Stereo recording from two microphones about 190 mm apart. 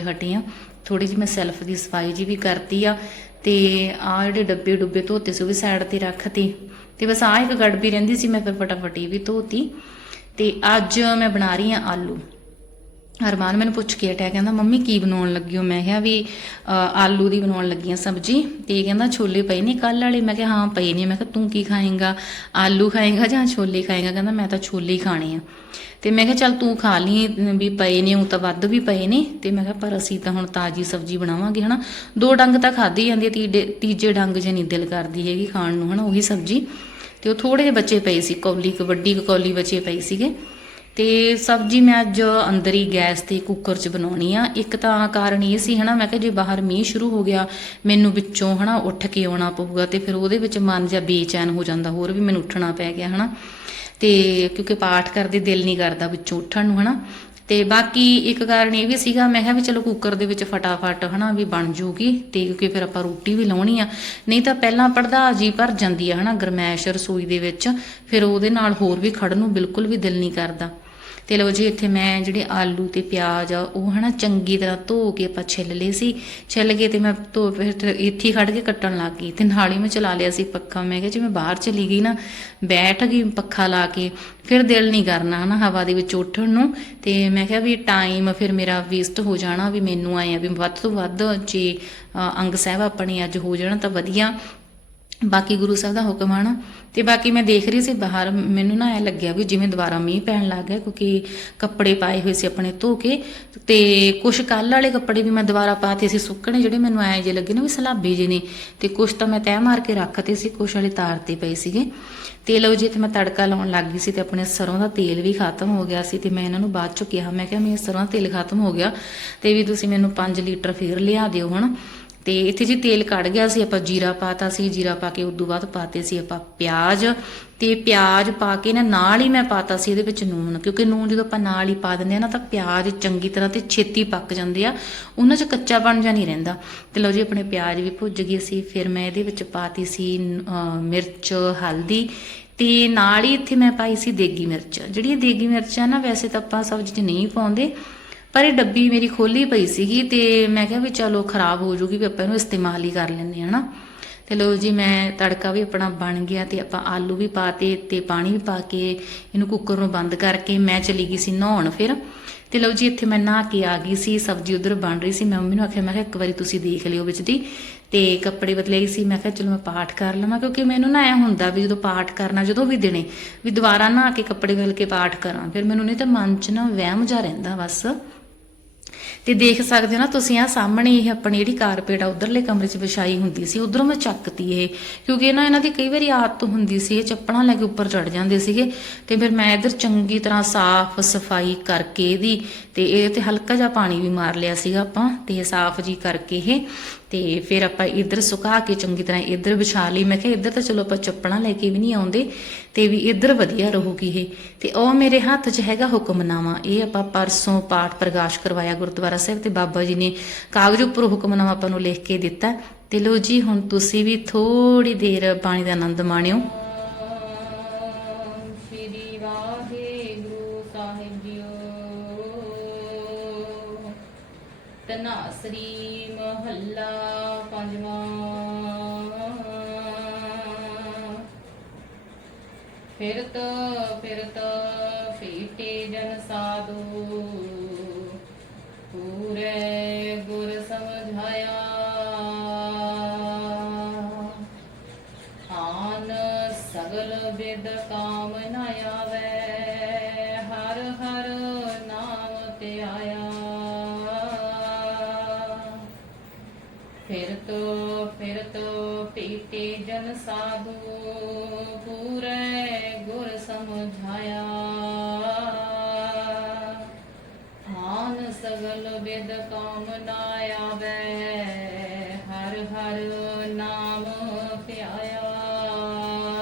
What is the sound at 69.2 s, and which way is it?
A woman's voice, 5° left (ahead or behind).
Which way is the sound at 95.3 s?
Centre (ahead or behind).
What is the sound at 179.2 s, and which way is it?
A woman's voice, 5° left (ahead or behind).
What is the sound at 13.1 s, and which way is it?
A woman's voice, 10° left (ahead or behind).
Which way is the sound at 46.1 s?
5° left (ahead or behind).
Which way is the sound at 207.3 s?
10° left (ahead or behind).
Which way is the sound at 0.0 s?
10° left (ahead or behind).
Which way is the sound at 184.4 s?
10° left (ahead or behind).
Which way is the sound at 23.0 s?
Centre (ahead or behind).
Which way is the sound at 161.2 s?
10° left (ahead or behind).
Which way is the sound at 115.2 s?
10° left (ahead or behind).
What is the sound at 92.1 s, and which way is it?
Speech, 5° left (ahead or behind).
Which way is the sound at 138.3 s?
5° left (ahead or behind).